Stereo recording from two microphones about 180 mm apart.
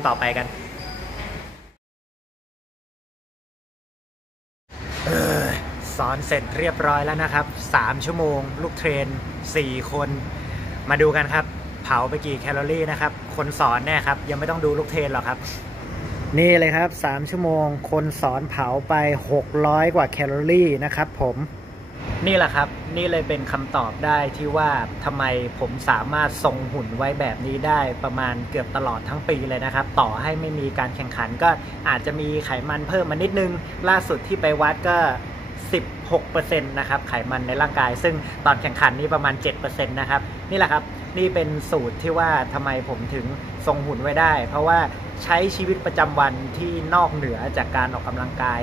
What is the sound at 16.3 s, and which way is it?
Speech, 15° right (ahead or behind).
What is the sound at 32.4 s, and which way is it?
Speech, 10° right (ahead or behind).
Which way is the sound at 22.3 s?
5° right (ahead or behind).